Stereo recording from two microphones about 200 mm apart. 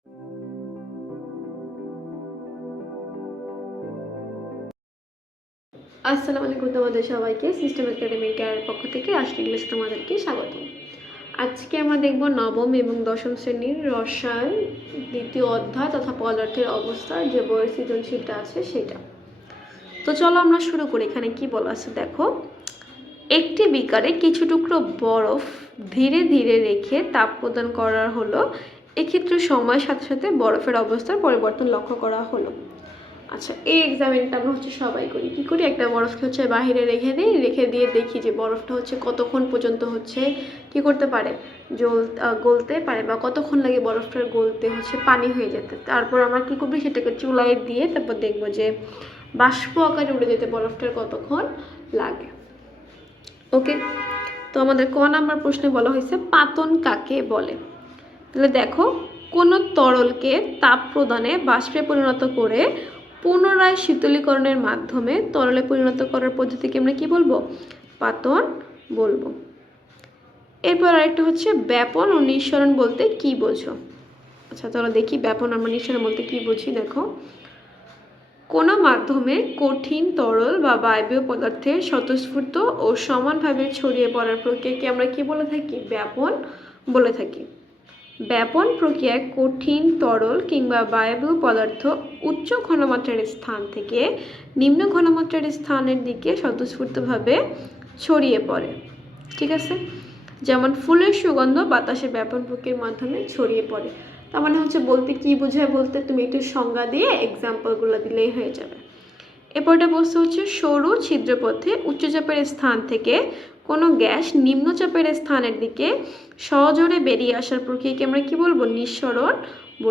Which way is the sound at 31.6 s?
30° left (ahead or behind).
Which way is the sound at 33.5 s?
10° left (ahead or behind).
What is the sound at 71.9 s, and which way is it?
A woman's voice, centre (ahead or behind).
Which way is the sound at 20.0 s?
5° left (ahead or behind).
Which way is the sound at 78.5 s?
Centre (ahead or behind).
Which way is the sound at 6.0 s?
5° right (ahead or behind).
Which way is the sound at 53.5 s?
5° left (ahead or behind).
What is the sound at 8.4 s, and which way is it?
A woman's voice, centre (ahead or behind).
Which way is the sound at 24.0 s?
Centre (ahead or behind).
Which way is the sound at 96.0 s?
Centre (ahead or behind).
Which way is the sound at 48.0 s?
Centre (ahead or behind).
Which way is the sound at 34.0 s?
10° right (ahead or behind).